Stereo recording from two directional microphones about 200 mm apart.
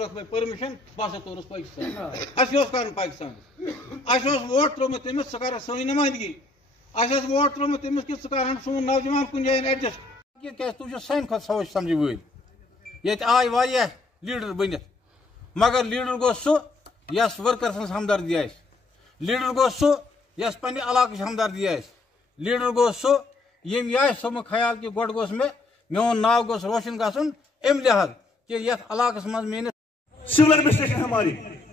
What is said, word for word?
permission बस तोरस पाकिस्तान कर Pakistan vote त्रोमुत तमिस सह कर सी नुमाइंदगी वोट त्रोमुत तमिस कि कर सोन नौजवान कुन जाए एडजस्ट क्या तुम सान खुद सोच समझ वल ये आय वारिया लीडर बनित मगर लीडर गो सह यस वर्कर सं हमदर्दी आस लीडर गो सह यस पन्ने इलाक हमदर्दी आस लीडर गो सह यम यह सोम ख्याल कि गोड गोस मे मोन नाव गोस रोशन गसन अम लिहाज कि यथ इलाकस मज मे सिविल एडमिनिस्ट्रेशन हमारी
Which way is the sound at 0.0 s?
25° left (ahead or behind).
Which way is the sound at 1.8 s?
10° left (ahead or behind).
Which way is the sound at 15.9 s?
5° left (ahead or behind).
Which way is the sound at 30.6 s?
10° left (ahead or behind).